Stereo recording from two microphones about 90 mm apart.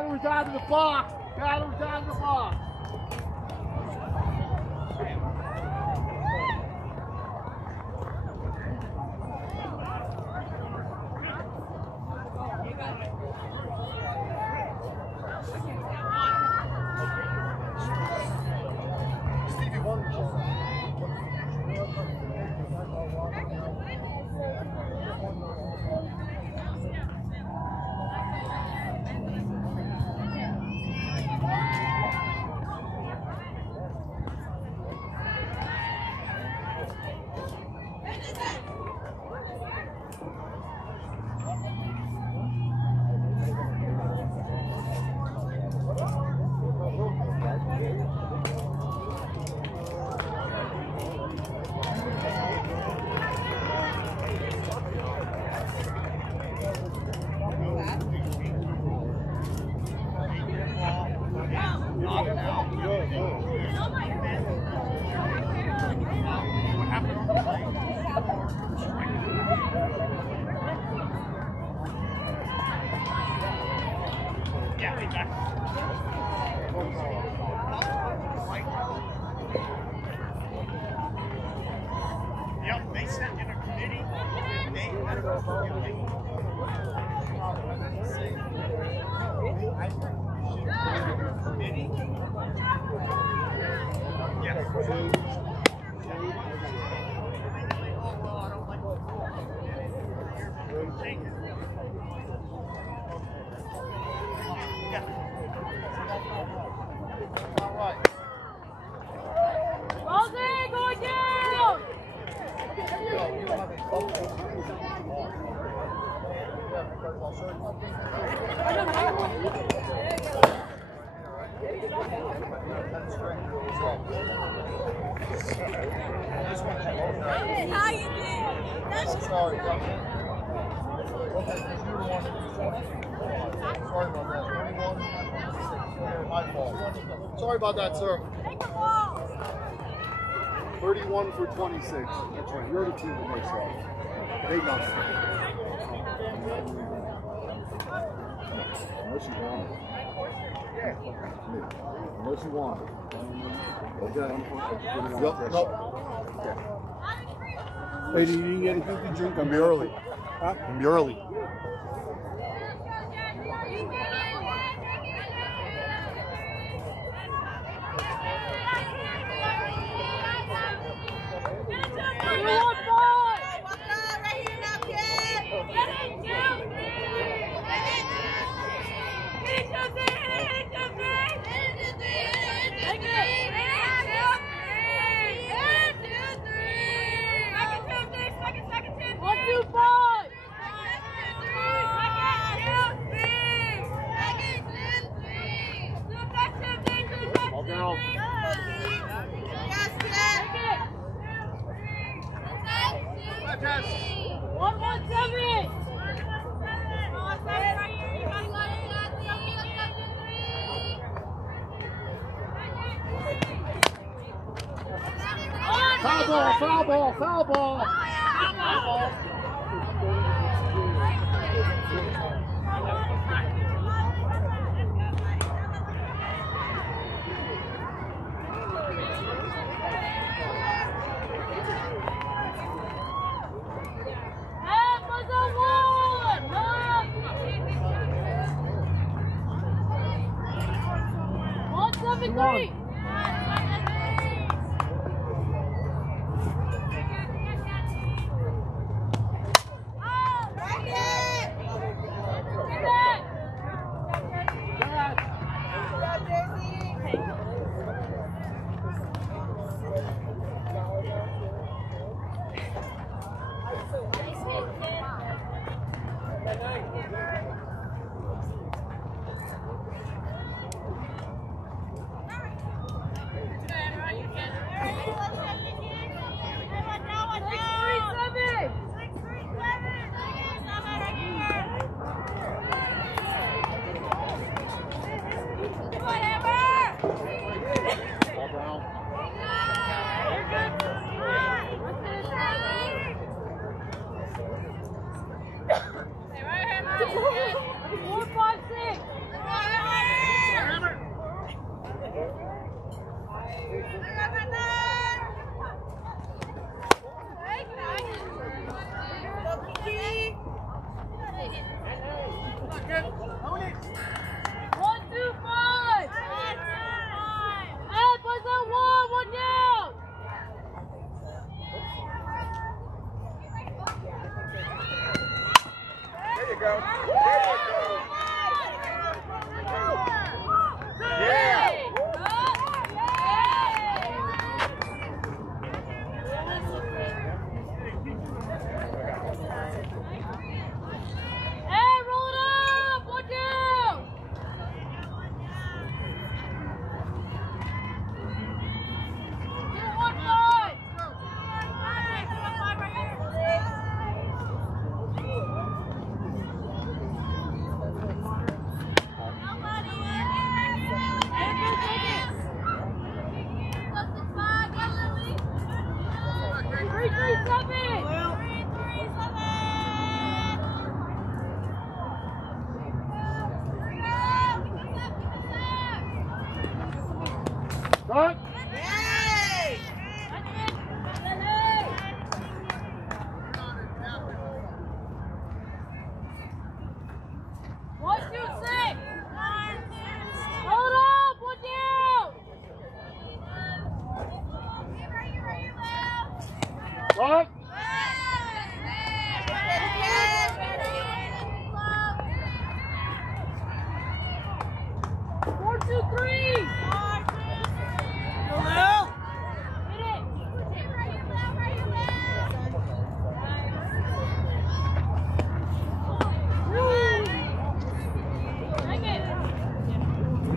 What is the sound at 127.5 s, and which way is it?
Speech, centre (ahead or behind).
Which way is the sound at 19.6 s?
Centre (ahead or behind).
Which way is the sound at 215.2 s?
5° left (ahead or behind).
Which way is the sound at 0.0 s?
Centre (ahead or behind).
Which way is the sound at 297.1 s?
30° left (ahead or behind).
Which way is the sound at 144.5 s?
30° right (ahead or behind).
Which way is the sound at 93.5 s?
30° right (ahead or behind).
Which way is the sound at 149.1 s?
35° left (ahead or behind).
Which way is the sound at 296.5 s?
10° left (ahead or behind).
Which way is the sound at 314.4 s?
Centre (ahead or behind).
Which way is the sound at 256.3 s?
Centre (ahead or behind).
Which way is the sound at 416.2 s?
Centre (ahead or behind).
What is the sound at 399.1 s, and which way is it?
Run, centre (ahead or behind).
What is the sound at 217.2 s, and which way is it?
Speech, centre (ahead or behind).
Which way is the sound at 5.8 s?
Centre (ahead or behind).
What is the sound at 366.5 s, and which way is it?
Vehicle, centre (ahead or behind).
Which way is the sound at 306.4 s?
Centre (ahead or behind).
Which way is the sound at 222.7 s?
Centre (ahead or behind).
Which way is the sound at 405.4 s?
Centre (ahead or behind).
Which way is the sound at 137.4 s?
5° right (ahead or behind).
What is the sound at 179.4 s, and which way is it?
Music, 5° left (ahead or behind).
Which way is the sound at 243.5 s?
5° right (ahead or behind).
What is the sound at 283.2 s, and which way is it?
Run, 35° right (ahead or behind).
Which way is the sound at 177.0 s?
5° left (ahead or behind).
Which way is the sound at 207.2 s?
Centre (ahead or behind).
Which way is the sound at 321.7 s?
30° left (ahead or behind).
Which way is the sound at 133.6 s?
Centre (ahead or behind).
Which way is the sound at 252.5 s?
Centre (ahead or behind).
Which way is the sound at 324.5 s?
35° left (ahead or behind).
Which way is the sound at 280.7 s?
Centre (ahead or behind).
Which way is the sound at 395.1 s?
10° left (ahead or behind).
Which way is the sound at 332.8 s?
10° left (ahead or behind).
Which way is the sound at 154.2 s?
Centre (ahead or behind).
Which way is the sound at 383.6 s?
5° left (ahead or behind).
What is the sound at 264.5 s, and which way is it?
Vehicle, 45° right (ahead or behind).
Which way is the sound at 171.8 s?
Centre (ahead or behind).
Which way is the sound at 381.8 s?
10° left (ahead or behind).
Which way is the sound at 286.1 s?
10° left (ahead or behind).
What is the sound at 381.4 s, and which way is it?
Run, 20° left (ahead or behind).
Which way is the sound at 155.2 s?
15° right (ahead or behind).